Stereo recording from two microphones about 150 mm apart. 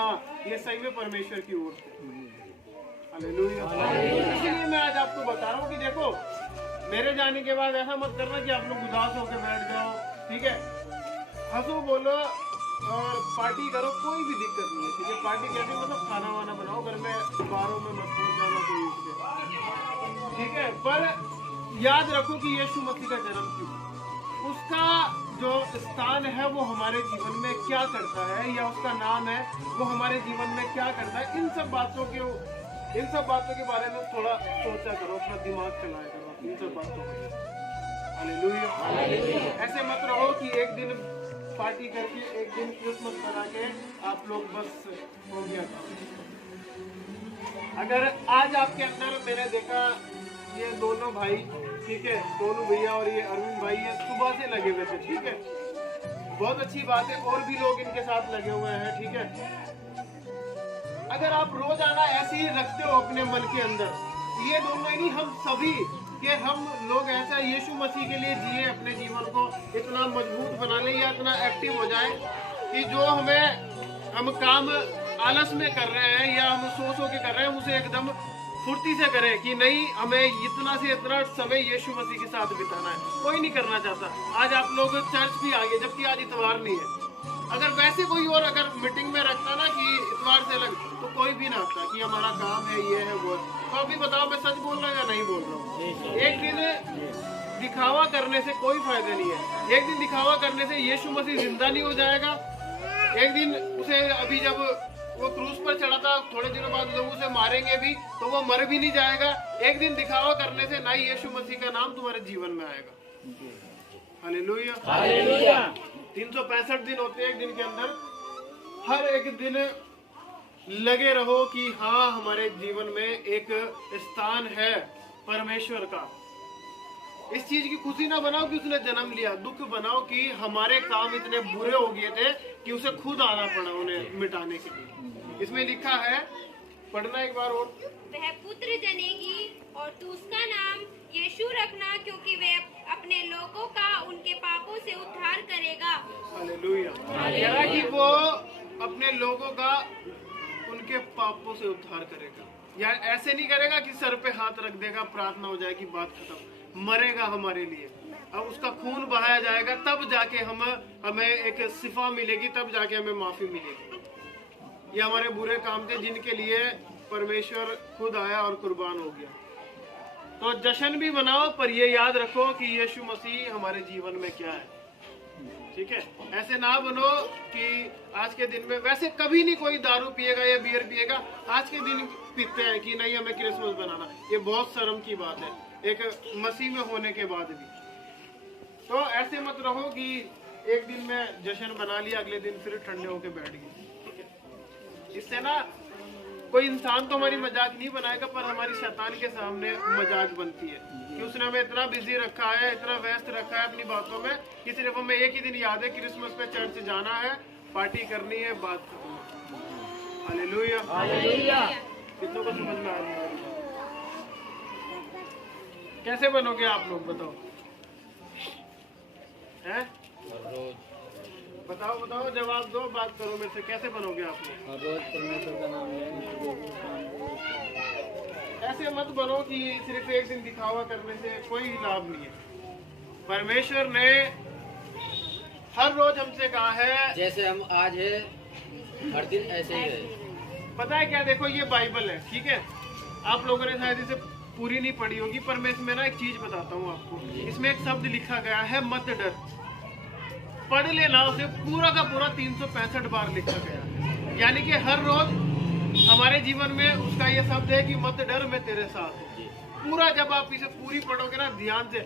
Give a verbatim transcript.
ये सही में परमेश्वर की ओर से। हालेलुया। इसलिए मैं आज आपको बता रहा हूँ कि देखो, मेरे जाने के बाद ऐसा मत करना कि आप लोग उदास होकर बैठ जाओ, ठीक है। हंसो, बोलो और पार्टी करो, कोई भी दिक्कत नहीं है, ठीक है। पार्टी कैसे मतलब खाना वाना बनाओ, घर में बारों में मत पहुंच जाना कोई उसके, ठीक है। पर याद रखो कि यीशु मसीह का जन्म क्यों, उसका जो स्थान है वो हमारे जीवन में क्या करता है, या उसका नाम है वो हमारे जीवन में क्या करता है, इन सब बातों के इन सब बातों के बारे में थोड़ा सोचा करो, अपना दिमाग चलाया करो इन सब बातों को। हालेलुया। ऐसे मत रहो कि एक दिन पार्टी करके, एक दिन क्रिसमस मना के आप लोग बस हो गया। अगर आज आपके अंदर मैंने देखा ये दोनों भाई, ठीक है, दोनों भैया और ये अरविंद भाई ये सुबह से लगे हुए थे, ठीक है, बहुत अच्छी बात है। और भी लोग इनके साथ लगे हुए हैं, ठीक है। अगर आप रोजाना ऐसे ही रखते हो अपने मन के अंदर, ये दोनों ही नहीं, हम सभी कि हम लोग ऐसा यीशु मसीह के लिए जिए, अपने जीवन को इतना मजबूत बना ले या इतना एक्टिव हो जाए कि जो हमें हम काम आलस में कर रहे हैं या हम सो सो के कर रहे हैं, उसे एकदम फुर्ती से करें कि नहीं, हमें इतना से इतना समय यीशु मसीह के साथ बिताना है। कोई नहीं करना चाहता। आज आप लोग चर्च भी आ गए, जबकि आज इतवार नहीं है। अगर वैसे कोई और अगर मीटिंग में रखता ना कि इतवार से अलग, तो कोई भी ना आता कि हमारा काम है, ये है, वो। तो अभी बताओ, मैं सच बोल रहा हूँ या नहीं बोल रहा हूँ? एक दिन दिखावा करने से कोई फायदा नहीं है। एक दिन दिखावा करने से यीशु मसीह जिंदा नहीं हो जाएगा। एक दिन उसे, अभी जब वो क्रूस पर चढ़ा था, थोड़े दिनों बाद लोग उसे मारेंगे भी तो वो मर भी नहीं जाएगा। एक दिन दिखावा करने से ना ही यीशु मसीह का नाम तुम्हारे जीवन में आएगा। हालेलुया। हालेलुया। तीन सौ पैंसठ दिन होते हैं एक दिन के अंदर। हर एक दिन लगे रहो कि हाँ, हमारे जीवन में एक स्थान है परमेश्वर का। इस चीज की खुशी ना बनाओ कि उसने जन्म लिया, दुख बनाओ कि हमारे काम इतने बुरे हो गए थे कि उसे खुद आना पड़ा उन्हें मिटाने के लिए। इसमें लिखा है, पढ़ना एक बार और। वह पुत्र जनेगी और तू उसका नाम यीशु रखना, क्योंकि वह अपने लोगों का उनके पापों से उद्धार करेगा। हालेलुया। कह रहा कि वो अपने लोगों का उनके पापों से उद्धार करेगा। या ऐसे नहीं करेगा कि सर पे हाथ रख देगा, प्रार्थना हो जाएगी, बात खत्म। मरेगा हमारे लिए, अब उसका खून बहाया जाएगा, तब जाके हम हमें एक सिफा मिलेगी, तब जाके हमें माफी मिलेगी। ये हमारे बुरे काम थे जिनके लिए परमेश्वर खुद आया और कुर्बान हो गया। तो जश्न भी मनाओ, पर ये याद रखो कि यीशु मसीह हमारे जीवन में क्या है, ठीक है। ऐसे ना बनो कि आज के दिन में, वैसे कभी नहीं कोई दारू पिएगा या बियर पिएगा, आज के दिन पीते हैं कि नहीं हमें क्रिसमस बनाना। ये बहुत शर्म की बात है, एक मसीह में होने के बाद भी। तो ऐसे मत रहो कि एक दिन में जश्न बना लिया, अगले दिन फिर ठंडे होके बैठ गए, ठीक है। इससे ना कोई इंसान तो हमारी मजाक नहीं बनाएगा, पर हमारी शैतान के सामने मजाक बनती है कि उसने हमें इतना बिजी रखा है, इतना व्यस्त रखा है अपनी बातों में कि सिर्फ हमें एक ही दिन याद है, क्रिसमस पे चर्च जाना है, पार्टी करनी है, बात करनी है। हालेलुया। हालेलुया। कितनों को समझ में आ रही है? कैसे बनोगे आप लोग, बताओ हैं? बताओ बताओ, जवाब दो, बात करो मेरे से। कैसे बनोगे आप लोग? रोज परमेश्वर का नाम लेंगे। ऐसे मत बनो कि सिर्फ एक दिन दिखावा करने से कोई लाभ नहीं है। परमेश्वर ने हर रोज हमसे कहा है, जैसे हम आज है हर दिन ऐसे ही है। पता है क्या, देखो ये बाइबल है, ठीक है। आप लोगों ने शायद इसे पूरी नहीं पढ़ी होगी, पर मैं इसमें ना एक चीज बताता हूँ आपको। इसमें एक शब्द लिखा गया है, मत डर। पढ़ लेना उसे, पूरा का पूरा तीन सौ पैंसठ बार लिखा गया है। यानी कि हर रोज हमारे जीवन में उसका ये शब्द है कि मत डर, मैं तेरे साथ हूँ। पूरा जब आप इसे पूरी पढ़ोगे ना ध्यान से,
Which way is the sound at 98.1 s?
Centre (ahead or behind).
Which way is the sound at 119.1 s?
Centre (ahead or behind).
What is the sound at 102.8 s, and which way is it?
Music, 25° right (ahead or behind).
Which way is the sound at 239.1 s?
70° right (ahead or behind).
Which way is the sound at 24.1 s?
Centre (ahead or behind).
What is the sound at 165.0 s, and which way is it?
A man's voice, 25° right (ahead or behind).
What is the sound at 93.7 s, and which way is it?
Speech, 20° right (ahead or behind).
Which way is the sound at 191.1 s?
5° left (ahead or behind).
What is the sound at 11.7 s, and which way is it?
Speech, 5° left (ahead or behind).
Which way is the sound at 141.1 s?
5° right (ahead or behind).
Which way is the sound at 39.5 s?
10° right (ahead or behind).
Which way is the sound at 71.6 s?
20° right (ahead or behind).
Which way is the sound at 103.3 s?
15° right (ahead or behind).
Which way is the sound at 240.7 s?
10° right (ahead or behind).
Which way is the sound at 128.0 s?
20° right (ahead or behind).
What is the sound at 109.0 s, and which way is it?
A man's voice, 20° right (ahead or behind).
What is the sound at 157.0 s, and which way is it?
A man's voice, 25° right (ahead or behind).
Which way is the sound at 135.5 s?
25° right (ahead or behind).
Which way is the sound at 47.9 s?
Centre (ahead or behind).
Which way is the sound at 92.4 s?
Centre (ahead or behind).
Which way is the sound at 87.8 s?
20° right (ahead or behind).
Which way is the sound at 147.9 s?
20° right (ahead or behind).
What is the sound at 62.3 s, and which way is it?
Speech, 20° right (ahead or behind).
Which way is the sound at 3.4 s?
Centre (ahead or behind).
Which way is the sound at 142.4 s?
5° right (ahead or behind).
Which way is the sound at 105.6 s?
20° right (ahead or behind).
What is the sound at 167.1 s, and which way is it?
Speech, 20° right (ahead or behind).